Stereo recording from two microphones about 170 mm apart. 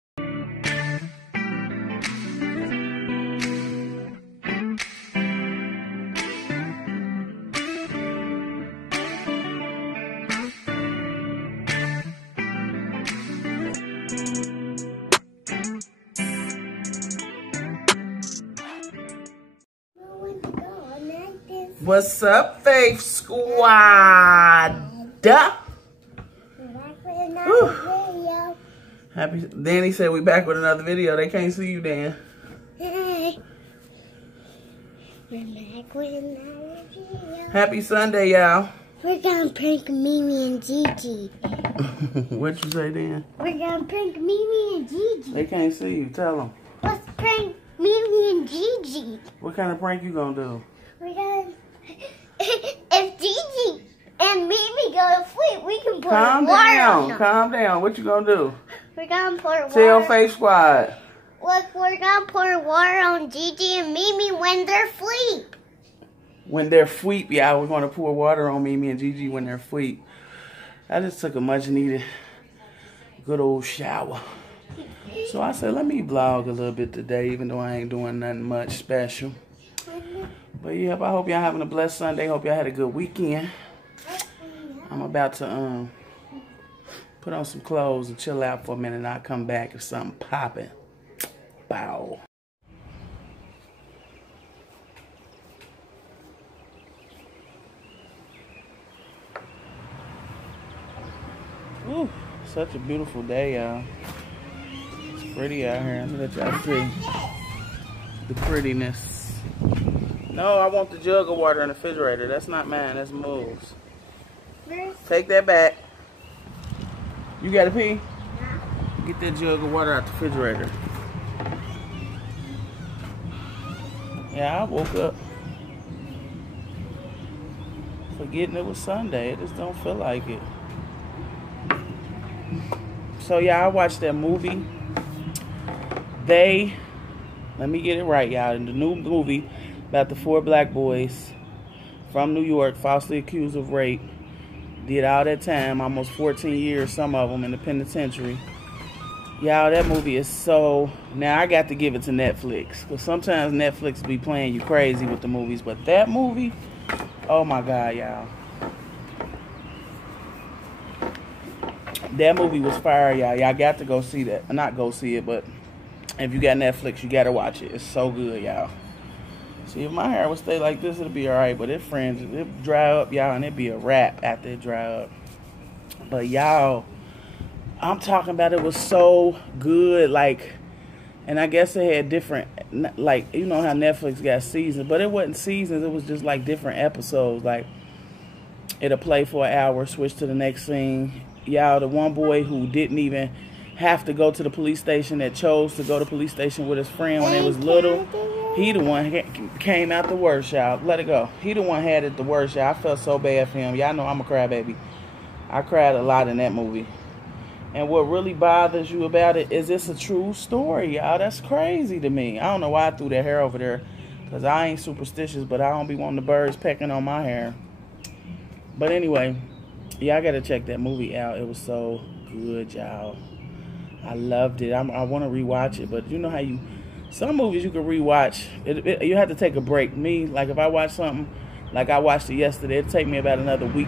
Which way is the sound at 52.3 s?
Centre (ahead or behind).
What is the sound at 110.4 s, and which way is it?
A man's voice, 30° left (ahead or behind).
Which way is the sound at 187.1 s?
Centre (ahead or behind).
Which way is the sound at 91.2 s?
5° left (ahead or behind).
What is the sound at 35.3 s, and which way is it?
A child's voice, 40° left (ahead or behind).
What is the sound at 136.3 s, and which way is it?
Speech, centre (ahead or behind).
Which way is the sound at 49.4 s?
10° left (ahead or behind).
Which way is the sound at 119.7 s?
20° right (ahead or behind).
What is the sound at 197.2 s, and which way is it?
Speech, 50° right (ahead or behind).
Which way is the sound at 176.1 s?
5° right (ahead or behind).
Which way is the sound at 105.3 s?
5° right (ahead or behind).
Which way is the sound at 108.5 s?
Centre (ahead or behind).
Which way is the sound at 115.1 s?
20° left (ahead or behind).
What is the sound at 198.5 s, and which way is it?
Speech, centre (ahead or behind).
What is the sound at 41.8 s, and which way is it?
A man's voice, 5° left (ahead or behind).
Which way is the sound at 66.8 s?
Centre (ahead or behind).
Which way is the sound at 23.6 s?
Centre (ahead or behind).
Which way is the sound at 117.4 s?
20° left (ahead or behind).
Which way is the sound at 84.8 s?
Centre (ahead or behind).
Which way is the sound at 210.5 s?
Centre (ahead or behind).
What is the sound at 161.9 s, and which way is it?
Mechanisms, centre (ahead or behind).